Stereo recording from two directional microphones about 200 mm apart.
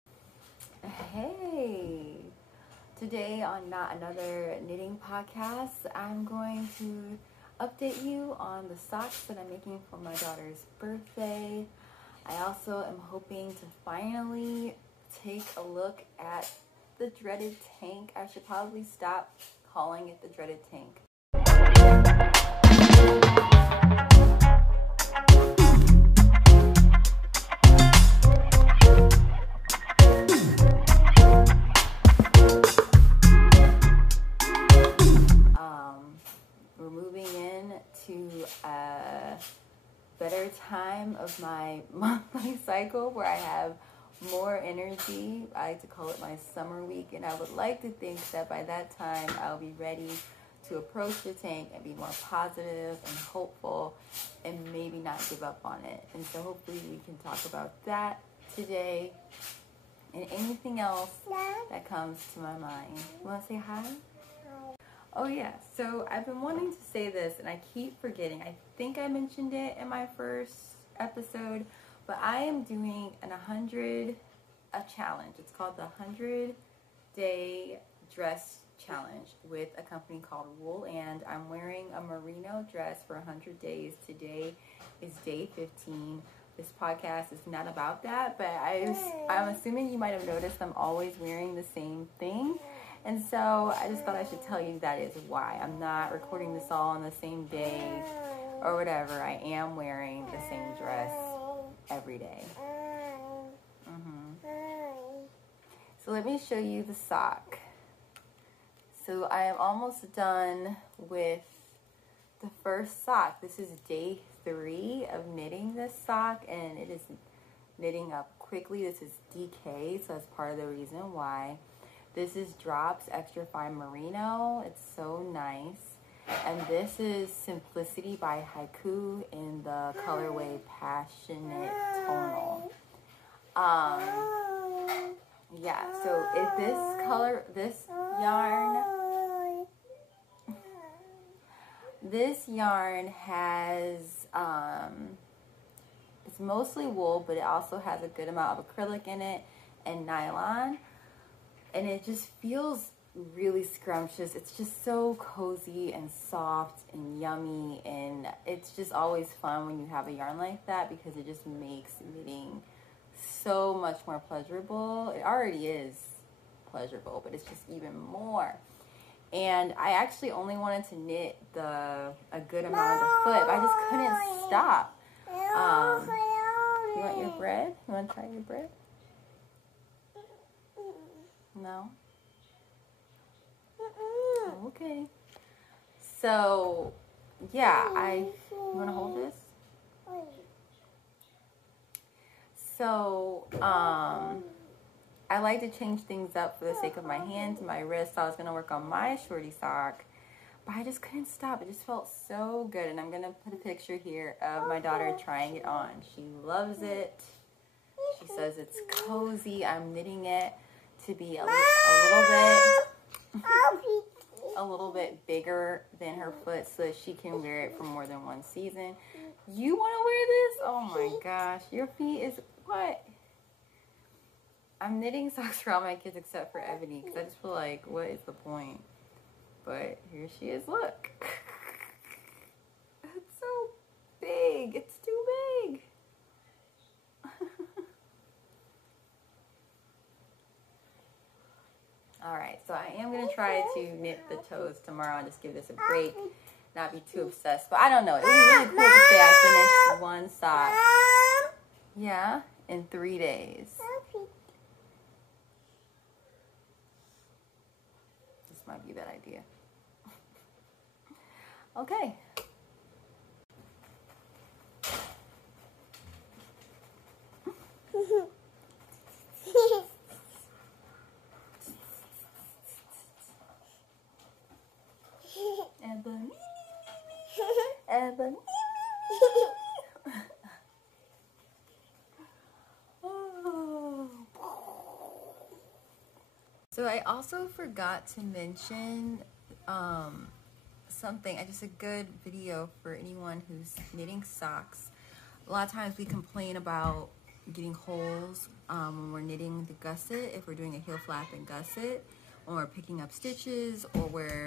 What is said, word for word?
Hey, today on Not Another Knitting Podcast, I'm going to update you on the socks that I'm making for my daughter's birthday. I also am hoping to finally take a look at the dreaded tank. I should probably stop calling it the dreaded tank. Um, we're moving in to a better time of my monthly cycle where I have more energy. I like to call it my summer week, and I would like to think that by that time I'll be ready to approach the tank and be more positive and hopeful and maybe not give up on it. And so hopefully we can talk about that today and anything else that comes to my mind. You want to say hi? Oh yeah, so I've been wanting to say this and I keep forgetting. I think I mentioned it in my first episode, but I am doing an one hundred a challenge. It's called the one hundred day dress challenge with a company called Wool, and I'm wearing a merino dress for one hundred days. Today is day fifteen. This podcast is not about that, but I, I'm assuming you might have noticed I'm always wearing the same thing. And so I just thought I should tell you that is why. I'm not recording this all on the same day or whatever. I am wearing the same dress every day. Mm-hmm. So let me show you the sock. So I am almost done with the first sock. This is day three of knitting this sock, and it is knitting up quickly. This is D K, so that's part of the reason why. This is Drops Extra Fine Merino. It's so nice. And this is Simplicity by Haiku in the colorway Passionate Tonal. Um, yeah, so if this color, this yarn, this yarn has, um, it's mostly wool, but it also has a good amount of acrylic in it and nylon. And it just feels really scrumptious. It's just so cozy and soft and yummy, and it's just always fun when you have a yarn like that because it just makes knitting so much more pleasurable. It already is pleasurable, but it's just even more. And I actually only wanted to knit the a good amount of the foot, but I just couldn't stop. Um, you want your bread? You want to try your bread? No? Okay. So, yeah, I, you want to hold this? So, um, I like to change things up for the sake of my hands, my wrists. So I was going to work on my shorty sock, but I just couldn't stop. It just felt so good. And I'm going to put a picture here of my daughter trying it on. She loves it. She says it's cozy. I'm knitting it to be a, a little bit, a little bit bigger than her foot so that she can wear it for more than one season. You want to wear this? Oh my gosh. Your feet is what? I'm knitting socks for all my kids except for Ebony because I just feel like, what is the point? But here she is, look. It's so big. It's too big. Alright, so I am going to try to knit the toes tomorrow and just give this a break. Not be too obsessed. But I don't know. It would be really cool to say I finished one sock. Yeah, in three days. This might be a bad idea. Okay. Ebony, Ebony. Oh. So I also forgot to mention um, something, just a good video for anyone who's knitting socks. A lot of times we complain about getting holes um, when we're knitting the gusset, if we're doing a heel flap and gusset, when we're picking up stitches, or we're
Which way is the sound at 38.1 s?
15° left (ahead or behind).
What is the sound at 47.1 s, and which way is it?
Speech, 10° left (ahead or behind).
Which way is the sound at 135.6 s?
5° left (ahead or behind).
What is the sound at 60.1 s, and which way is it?
Speech, 10° left (ahead or behind).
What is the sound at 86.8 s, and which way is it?
Speech, 10° left (ahead or behind).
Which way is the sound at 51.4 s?
10° left (ahead or behind).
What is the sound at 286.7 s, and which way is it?
A woman's voice, 10° left (ahead or behind).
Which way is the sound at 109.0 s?
5° left (ahead or behind).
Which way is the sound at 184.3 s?
5° left (ahead or behind).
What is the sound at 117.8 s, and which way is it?
A woman's voice, 5° left (ahead or behind).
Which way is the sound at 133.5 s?
5° left (ahead or behind).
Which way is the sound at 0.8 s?
15° left (ahead or behind).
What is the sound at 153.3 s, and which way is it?
Speech, 10° left (ahead or behind).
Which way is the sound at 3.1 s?
10° left (ahead or behind).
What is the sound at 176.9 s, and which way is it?
A woman's voice, 15° left (ahead or behind).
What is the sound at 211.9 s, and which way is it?
Baby cry, centre (ahead or behind).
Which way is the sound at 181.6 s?
10° left (ahead or behind).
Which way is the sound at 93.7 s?
10° left (ahead or behind).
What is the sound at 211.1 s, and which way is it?
Speech, 10° left (ahead or behind).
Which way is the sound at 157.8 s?
10° left (ahead or behind).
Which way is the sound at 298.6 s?
5° left (ahead or behind).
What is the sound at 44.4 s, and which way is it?
Speech, 10° left (ahead or behind).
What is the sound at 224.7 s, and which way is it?
Speech, 10° left (ahead or behind).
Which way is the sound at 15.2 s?
10° left (ahead or behind).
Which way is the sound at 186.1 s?
5° left (ahead or behind).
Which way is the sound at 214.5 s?
5° left (ahead or behind).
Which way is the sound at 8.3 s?
10° left (ahead or behind).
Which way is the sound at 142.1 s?
5° left (ahead or behind).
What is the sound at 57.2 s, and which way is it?
Speech, 10° left (ahead or behind).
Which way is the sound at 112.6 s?
5° left (ahead or behind).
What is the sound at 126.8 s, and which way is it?
A woman's voice, 5° left (ahead or behind).